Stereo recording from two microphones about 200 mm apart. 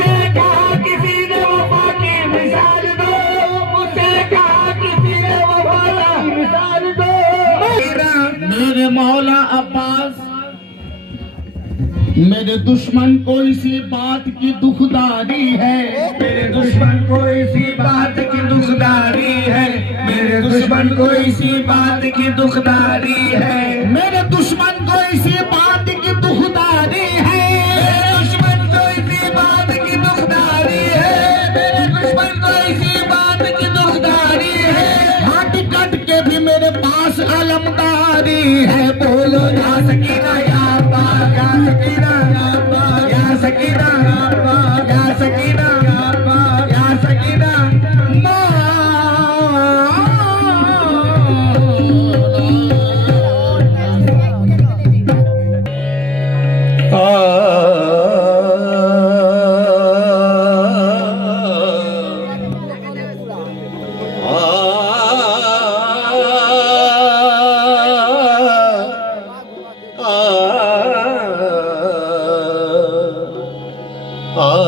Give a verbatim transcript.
मेरे मौला अब्बास मेरे दुश्मन को इसी बात की दुखदारी है, मेरे दुश्मन को इसी बात की दुखदारी है, मेरे दुश्मन को इसी बात की दुखदारी है, मेरे दुश्मन को इसी बात की दुखदारी है, मेरे दुश्मन को इसी बात की दुखदारी है, मेरे दुश्मन को इसी बात की दुखदारी है। हाथ कट के भी मेरे पास अलमदारी है। बोलो या सकीना या अब्बा, या सकीना या अब्बा, या सकीना या अब्बा, या सकीना या अब्बा, या सकीना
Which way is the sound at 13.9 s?
50° left (ahead or behind).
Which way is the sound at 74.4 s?
25° left (ahead or behind).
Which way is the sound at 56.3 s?
5° left (ahead or behind).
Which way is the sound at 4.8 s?
50° right (ahead or behind).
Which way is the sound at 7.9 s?
50° left (ahead or behind).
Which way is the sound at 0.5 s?
50° right (ahead or behind).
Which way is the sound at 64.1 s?
15° left (ahead or behind).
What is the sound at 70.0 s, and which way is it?
Carnatic music, 20° left (ahead or behind).